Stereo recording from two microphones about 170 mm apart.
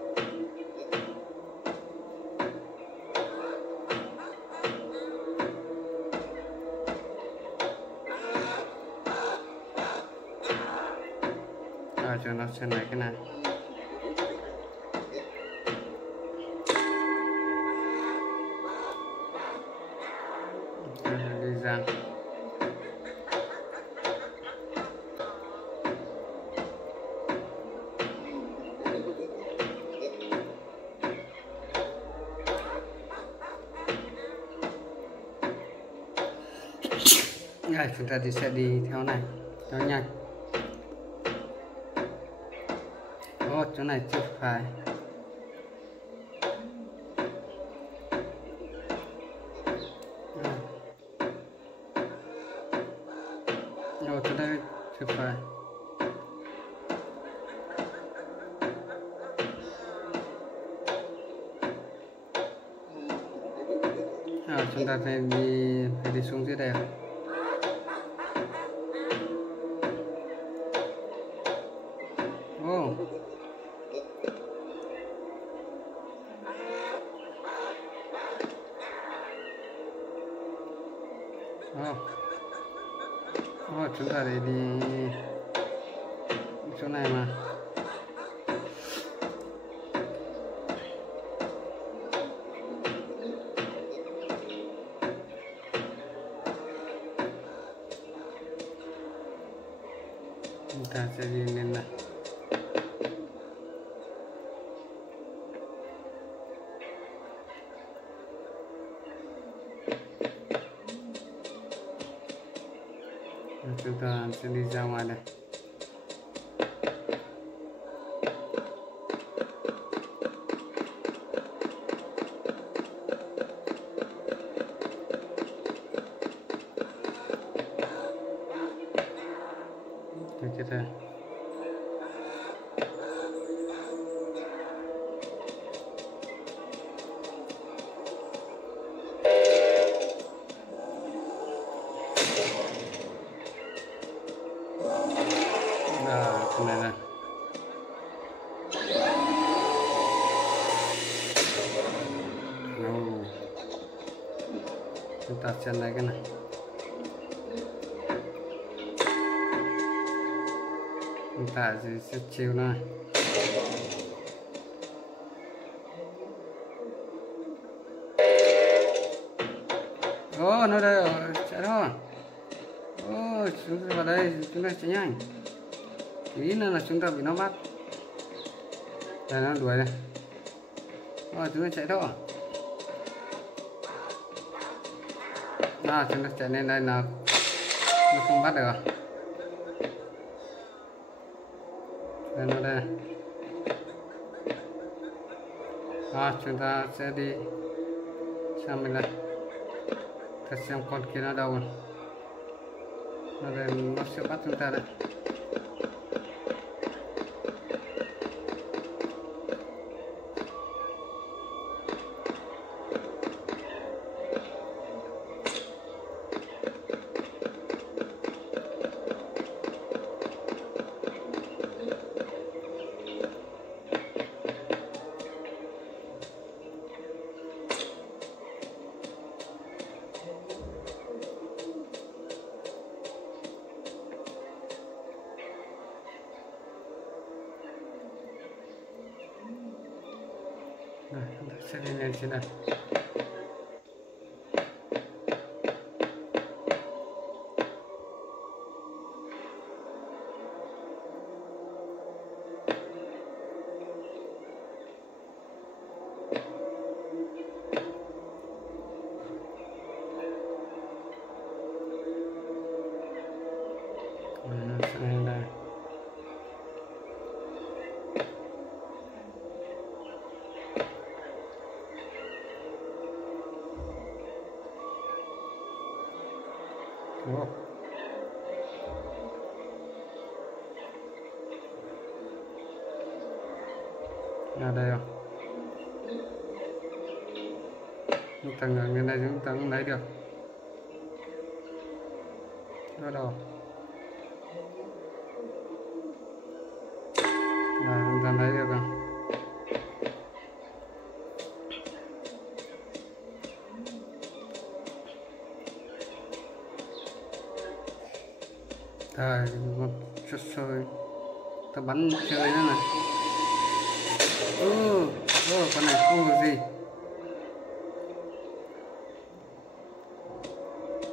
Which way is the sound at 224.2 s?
10° right (ahead or behind).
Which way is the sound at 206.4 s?
10° right (ahead or behind).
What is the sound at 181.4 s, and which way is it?
Speech, 10° left (ahead or behind).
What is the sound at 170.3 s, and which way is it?
Music, 5° left (ahead or behind).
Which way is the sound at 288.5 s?
5° left (ahead or behind).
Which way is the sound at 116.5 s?
10° right (ahead or behind).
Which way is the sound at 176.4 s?
10° left (ahead or behind).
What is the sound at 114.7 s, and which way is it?
Speech, 5° left (ahead or behind).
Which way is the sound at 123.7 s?
5° right (ahead or behind).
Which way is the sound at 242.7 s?
10° right (ahead or behind).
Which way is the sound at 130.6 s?
5° left (ahead or behind).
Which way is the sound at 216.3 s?
10° right (ahead or behind).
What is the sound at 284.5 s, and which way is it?
A man's voice, 5° left (ahead or behind).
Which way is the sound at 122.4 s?
5° right (ahead or behind).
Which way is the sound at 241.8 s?
10° left (ahead or behind).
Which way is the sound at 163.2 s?
5° right (ahead or behind).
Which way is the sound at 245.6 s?
5° right (ahead or behind).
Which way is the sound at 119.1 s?
5° right (ahead or behind).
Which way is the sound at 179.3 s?
15° left (ahead or behind).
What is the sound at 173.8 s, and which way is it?
Speech, 5° left (ahead or behind).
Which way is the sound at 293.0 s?
5° left (ahead or behind).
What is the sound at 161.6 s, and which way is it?
Speech, 5° left (ahead or behind).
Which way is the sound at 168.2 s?
5° right (ahead or behind).